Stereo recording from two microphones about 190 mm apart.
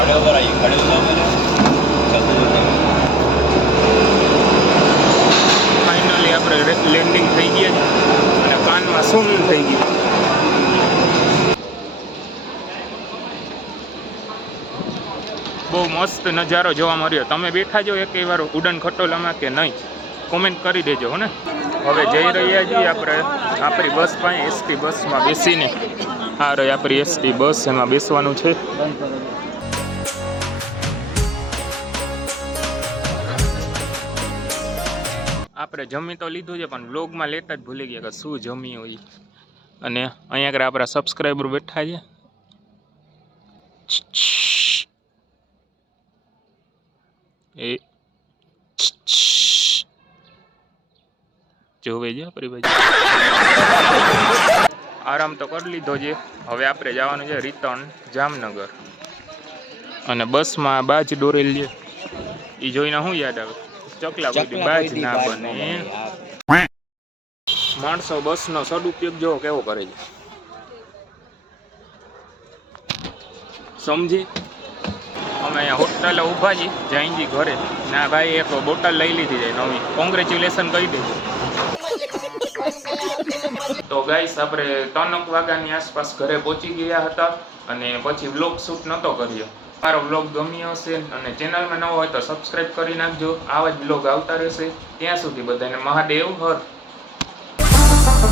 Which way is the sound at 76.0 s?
5° right (ahead or behind).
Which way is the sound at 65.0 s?
10° left (ahead or behind).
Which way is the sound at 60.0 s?
Centre (ahead or behind).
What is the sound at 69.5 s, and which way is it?
Speech, 15° left (ahead or behind).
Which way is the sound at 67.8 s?
5° left (ahead or behind).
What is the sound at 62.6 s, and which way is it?
Speech, centre (ahead or behind).